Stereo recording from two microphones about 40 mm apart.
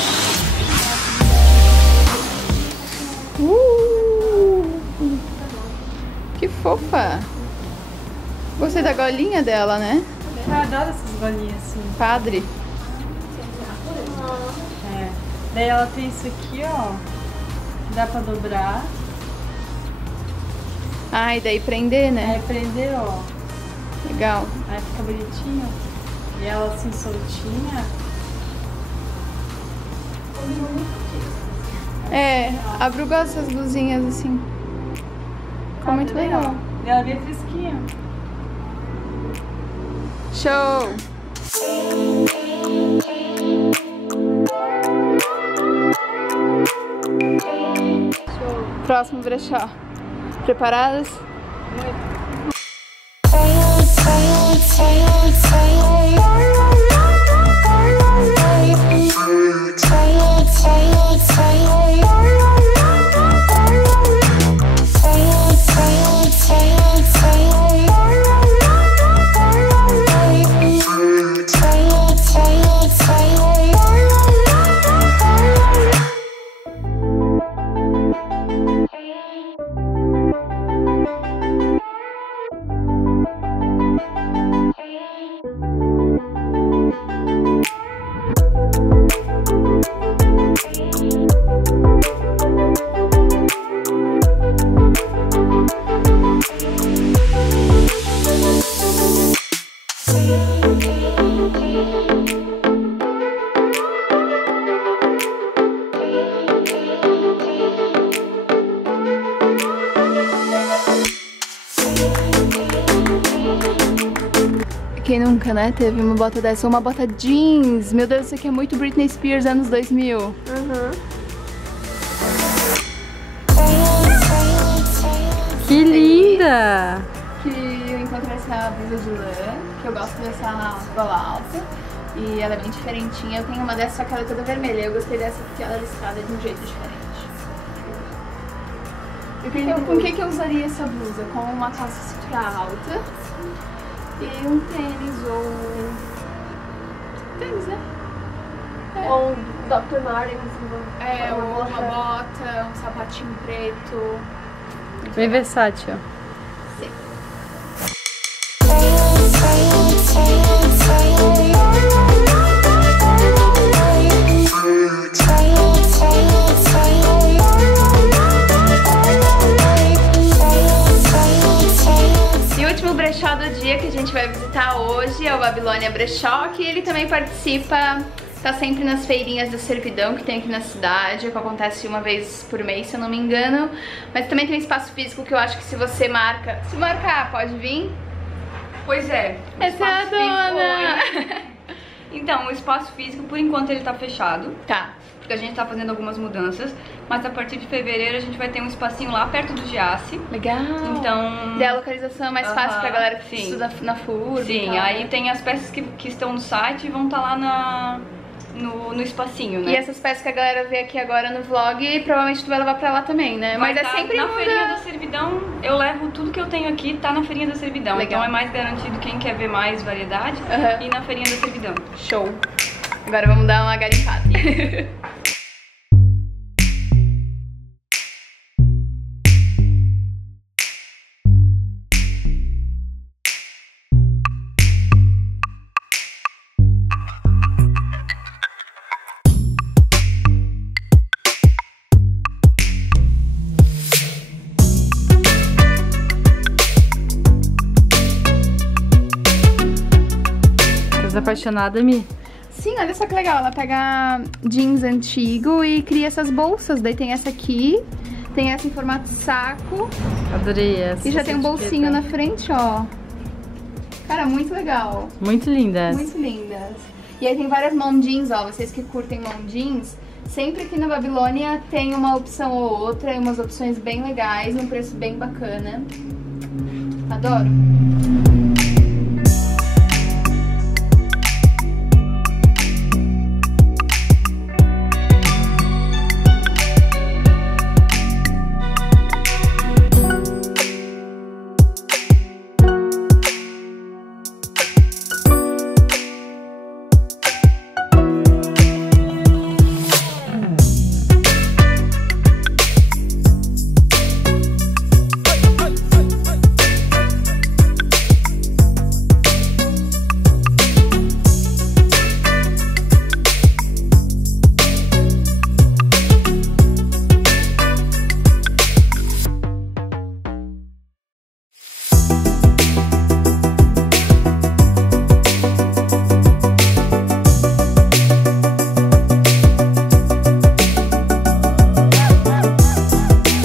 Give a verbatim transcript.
Uh, que fofa! Gostei da golinha dela, né? Eu adoro essas golinhas assim. Padre. É. Daí ela tem isso aqui, ó. Dá pra dobrar. Ah, e daí prender, né? Aí prender, ó. Legal. Aí fica bonitinho. E ela assim soltinha. É, a Bru gosta dessas blusinhas assim. Ficou muito legal. E ela é bem fresquinha. Show! Show! Próximo brechó. Preparadas? Muito. Quem nunca, né, teve uma bota dessa, uma bota jeans. Meu Deus, isso aqui é muito Britney Spears anos dois mil. Uhum. Que linda! Que eu encontrei essa blusa de lã, que eu gosto dessa gola alta. E ela é bem diferentinha. Eu tenho uma dessa, só que ela é toda vermelha. Eu gostei dessa porque ela é listrada de um jeito diferente. E que eu, com o que, que eu usaria essa blusa? Com uma calça cintura alta e um tênis ou... tênis, né? É. Ou um doutor Martens. É, ou uma bota, um sapatinho preto. Bem versátil. Sim. Brechó do dia que a gente vai visitar hoje é o Babilônia Brechó, que ele também participa, tá sempre nas feirinhas do Servidão que tem aqui na cidade, que acontece uma vez por mês, se eu não me engano. Mas também tem um espaço físico que eu acho que se você marca... Se marcar, pode vir? Pois é. Essa é a dona! Então, o espaço físico, por enquanto, ele tá fechado. Tá. Porque a gente tá fazendo algumas mudanças. Mas a partir de fevereiro a gente vai ter um espacinho lá perto do Giasse. Legal! Então... Daí a localização é mais uh-huh. fácil pra galera que sim. estuda na F U R B. Sim, aí tem as peças que, que estão no site e vão estar tá lá na... No, no espacinho, né? E essas peças que a galera vê aqui agora no vlog, provavelmente tu vai levar pra lá também, né? Mas, Mas é tá sempre na muda... Feirinha da Servidão, eu levo tudo que eu tenho aqui, tá na Feirinha da Servidão. Legal. Então é mais garantido quem quer ver mais variedade uhum. e na Feirinha da Servidão. Show! Agora vamos dar uma garimpada. Apaixonada, Mi? Sim, olha só que legal, ela pega jeans antigo e cria essas bolsas, daí tem essa aqui, tem essa em formato saco. Adorei essa. E já tem um bolsinho na frente, ó. Cara, muito legal. Muito lindas. Muito lindas. E aí tem várias mom jeans, ó, vocês que curtem mom jeans, sempre aqui na Babilônia tem uma opção ou outra, umas opções bem legais, um preço bem bacana. Adoro.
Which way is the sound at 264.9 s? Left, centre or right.
Centre.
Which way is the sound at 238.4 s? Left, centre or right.
Centre.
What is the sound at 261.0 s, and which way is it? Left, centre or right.
Speech, left.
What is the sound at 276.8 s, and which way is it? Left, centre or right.
Music, centre.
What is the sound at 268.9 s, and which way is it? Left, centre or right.
A child's voice, centre.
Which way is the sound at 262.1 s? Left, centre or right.
Left.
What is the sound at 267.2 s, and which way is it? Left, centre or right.
A woman's voice, centre.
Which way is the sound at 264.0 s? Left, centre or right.
Centre.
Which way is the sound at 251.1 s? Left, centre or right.
Centre.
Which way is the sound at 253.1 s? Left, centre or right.
Centre.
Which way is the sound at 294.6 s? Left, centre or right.
Centre.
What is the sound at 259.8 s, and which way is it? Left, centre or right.
Speech, centre.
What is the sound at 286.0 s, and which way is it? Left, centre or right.
Music, centre.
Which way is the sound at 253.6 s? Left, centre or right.
Left.